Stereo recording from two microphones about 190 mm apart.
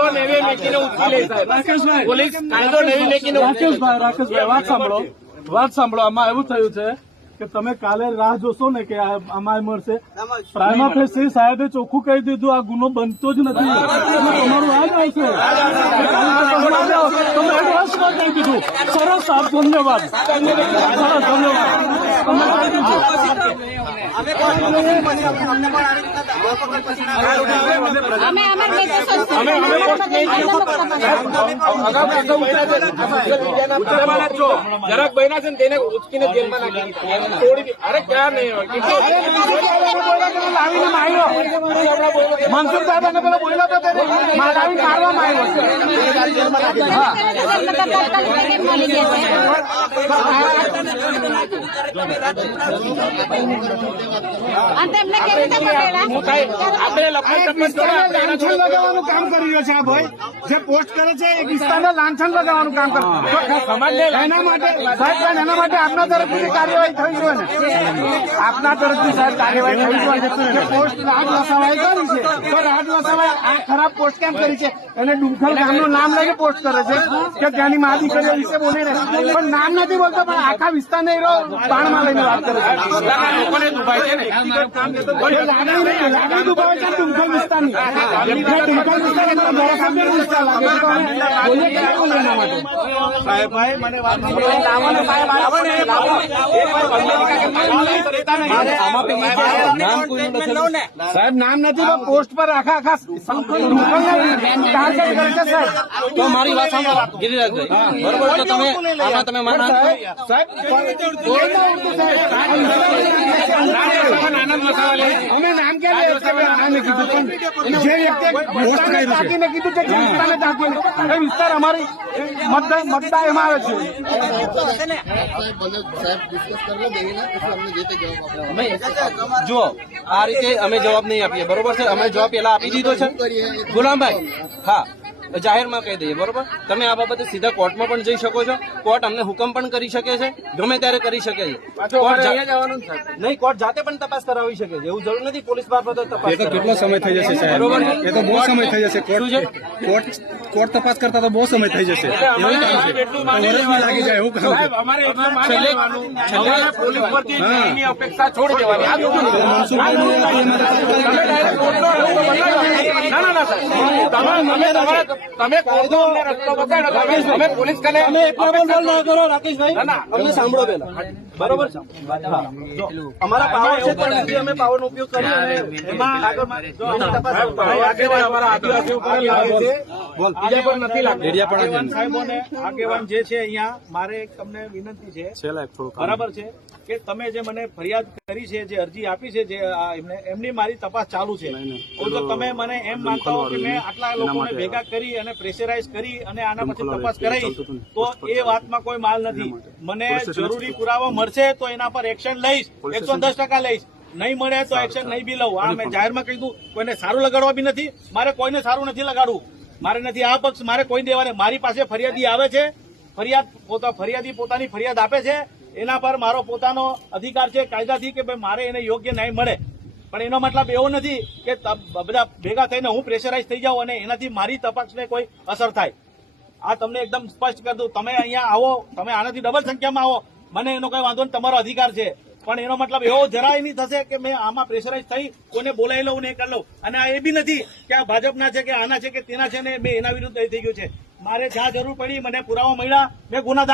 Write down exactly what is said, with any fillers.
નવી મેકીને ઉચકી લે સાહેબ. રાકેશભાઈ, પોલીસ કાયદો નવી મેકીને રાકેશભાઈ રાકેશભાઈ વાત સાંભળો વાત સાંભળો આમાં એવું થયું છે કે તમે કાલે રાહ જોશો ને કે આમાં મળશે. પ્રાઇમા ફેસી સાહેબે ચોખ્ખું કહી દીધું આ ગુનો બનતો જ નથી. તમારું આ જ આવશે. તમે એડવાન્સમાં કહી દીધું. સરસ સાહેબ, ધન્યવાદ. સરસ ધન્યવાદ. તમે કહી દીધું. જરાક બન્યા છે ને તેને ઉચકીને જેલમાં નાખી દીધી. અરે ક્યાં નહીં મનસુખ સાહેબ અને પેલો બોલ્યો તો તેને મારવામાં લગાવવાનું કામ કરી રહ્યો છે આ ભાઈ. જે પોસ્ટ કરે છે એ વિસ્તારને લાંછન લગાવવાનું કામ કરે એના માટે સાહેબ એના માટે આપના તરફથી કાર્યવાહી થઈ જોઈએ ને. આપના તરફથી સાહેબ કાર્યવાહી થઈ જોઈએ. પોસ્ટ રાગ લસાવાઈ કરી છે તો રાગ લસાવાઈ આ ખરાબ પોસ્ટ કેમ કરી છે? એને ડુંખલ ગામનું નામ લઈને પોસ્ટ કરે છે કે ત્યાંની મા દીકરીઓ વિશે બોલી રહે પણ નામ નથી બોલતો. પણ આખા વિસ્તારને બાણમાં લઈને વાત કરે છે. લોકોને દુભાય છે ને લાગણી દુભાવે છે ડુંખલ વિસ્તારની. ડુંખલ વિસ્તાર એમના ધારાસભ્ય વિસ્તાર લાગે છે. સાહેબ ભાઈ મને વાત સાહેબ નામ નથી તો પોસ્ટ પર આખા આખા તો મારી વાત સાંભળો ગિરિરાજભાઈ, બરોબર તો તમે આમાં તમે માના સાહેબ અમે નામ ક્યાં કીધું પણ જે વ્યક્તિ તાકીને કીધું છે વિસ્તારને તાકીને એ વિસ્તાર અમારી મતદાર એમાં આવે છે. જો આ રીતે અમે જવાબ નહીં આપીએ, બરોબર છે? અમે જવાબ પેલા આપી દીધો છે ગુલામભાઈ. હા, જાહેરમાં કહી દઈએ, બરોબર? તમે આ બાબતે સીધા કોર્ટમાં પણ જઈ શકો છો. કોર્ટ અમને હુકમ પણ કરી શકે છે, ગમે ત્યારે કરી શકે છે. નહીં, કોર્ટ જાતે પણ તપાસ કરાવી શકે છે. એવું જરૂર નથી પોલીસ બાબતે તપાસ. કેટલો સમય થઈ જશે સાહેબ? બરોબર, એ તો બહુ સમય થઈ જશે. કોર્ટ કોર્ટ તપાસ કરતા તો બહુ સમય થઈ જશે. લાગી જાય એવું અપેક્ષા છોડી દેવાની. ના ના ના સાહેબ, તમે રસ્તો બતાવ્યો, અમે પોલીસ કરે અમે એટલા બોલ ના કરો રાકેશભાઈ. અમને સાંભળો પેલા, બરોબર છે? અમારા પાવર છે ત્યાંથી અમે પાવરનો ઉપયોગ કરી અને એમાં અમારા આદિવાસીઓ પર લાગે છે, બીજા પર નથી લાગતું. સાહેબોને આગેવાન જે છે અહીંયા મારે એક તમને વિનંતી છે, બરાબર છે કે તમે જે મને ફરિયાદ કરી છે, જે અરજી આપી છે, જે એમને એમની મારી તપાસ ચાલુ છે. તો તમે મને એમ માનતા હો કે મેં આટલા લોકોને ભેગા કરી અને પ્રેશરાઇઝ કરી અને આના પછી તપાસ કરાઈ, તો એ વાતમાં કોઈ માલ નથી. મને જરૂરી પુરાવા મળશે તો એના પર એક્શન લઈશ, એકસો દસ ટકા લઈશ. નહીં મળે તો એક્શન નહીં બી લઉં. આ મેં જાહેરમાં કહી દઉં. કોઈને સારું લગાડવા બી નથી મારે, કોઈને સારું નથી લગાડવું મારે. નથી આ પક્ષ મારે કોઈ દેવાને. મારી પાસે ફરિયાદી આવે છે, ફરિયાદ પોતા ફરિયાદી પોતાની ફરિયાદ આપે છે, એના પર મારો પોતાનો અધિકાર છે કાયદાથી કે ભાઈ મારે એને યોગ્ય ન્યાય મળે. પણ એનો મતલબ એવો નથી કે બધા ભેગા થઈને હું પ્રેશરાઇઝ થઈ જાઉં અને એનાથી મારી તપાસને કોઈ અસર થાય. આ તમને એકદમ સ્પષ્ટ કરી દઉં. તમે અહીંયા આવો, તમે આનાથી ડબલ સંખ્યામાં આવો, મને એનો કોઈ વાંધો નહીં, તમારો અધિકાર છે. પણ એનો મતલબ એવો જરાય નહીં થશે કે મેં આમાં પ્રેશરાઇઝ થઈ કોઈને બોલાવી લઉં ને એ કરી લઉં. અને આ એ બી નથી કે આ ભાજપના છે કે આના છે કે તેના છે ને મેં એના વિરુદ્ધ થઈ ગયું છે. મારે જ્યાં જરૂર પડી મને પુરાવા મળ્યા, મેં ગુના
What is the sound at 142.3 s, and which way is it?
A man's voice, 25° right (ahead or behind).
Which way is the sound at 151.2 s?
45° right (ahead or behind).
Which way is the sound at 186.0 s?
Centre (ahead or behind).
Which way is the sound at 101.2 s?
60° right (ahead or behind).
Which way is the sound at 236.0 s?
45° left (ahead or behind).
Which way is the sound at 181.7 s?
Centre (ahead or behind).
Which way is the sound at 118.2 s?
50° right (ahead or behind).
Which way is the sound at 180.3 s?
15° right (ahead or behind).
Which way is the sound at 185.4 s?
15° right (ahead or behind).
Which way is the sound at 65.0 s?
10° right (ahead or behind).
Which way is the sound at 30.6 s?
20° right (ahead or behind).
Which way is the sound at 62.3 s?
10° left (ahead or behind).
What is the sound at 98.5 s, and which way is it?
A man's voice, 5° left (ahead or behind).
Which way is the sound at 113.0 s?
50° right (ahead or behind).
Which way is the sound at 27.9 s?
30° right (ahead or behind).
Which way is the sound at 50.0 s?
30° right (ahead or behind).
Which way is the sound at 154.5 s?
20° right (ahead or behind).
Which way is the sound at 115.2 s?
55° right (ahead or behind).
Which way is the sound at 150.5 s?
60° right (ahead or behind).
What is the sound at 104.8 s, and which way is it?
Speech, 10° right (ahead or behind).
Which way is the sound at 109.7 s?
55° right (ahead or behind).